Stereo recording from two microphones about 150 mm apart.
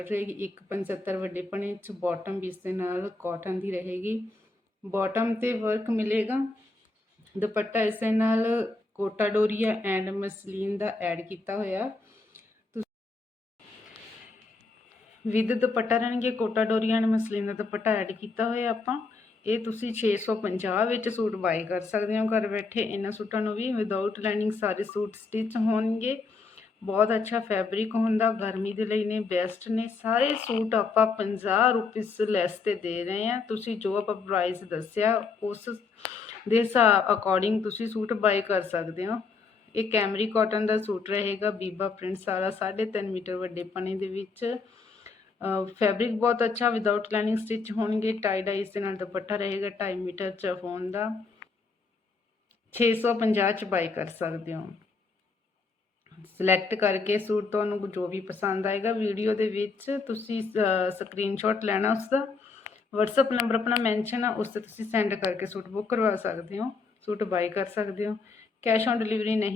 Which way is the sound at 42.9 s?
50° left (ahead or behind).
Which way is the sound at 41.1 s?
45° left (ahead or behind).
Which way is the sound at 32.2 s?
50° left (ahead or behind).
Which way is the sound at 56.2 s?
15° right (ahead or behind).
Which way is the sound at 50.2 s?
15° right (ahead or behind).